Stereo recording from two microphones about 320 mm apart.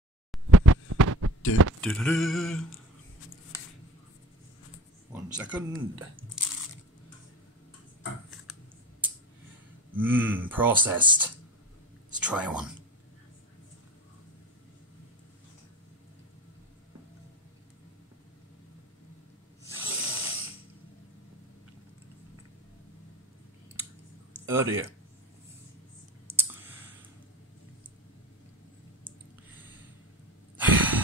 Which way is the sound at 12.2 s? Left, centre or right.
Centre.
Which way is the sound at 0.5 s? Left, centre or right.
Right.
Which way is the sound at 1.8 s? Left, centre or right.
Centre.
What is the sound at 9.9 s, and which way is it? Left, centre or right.
Speech, centre.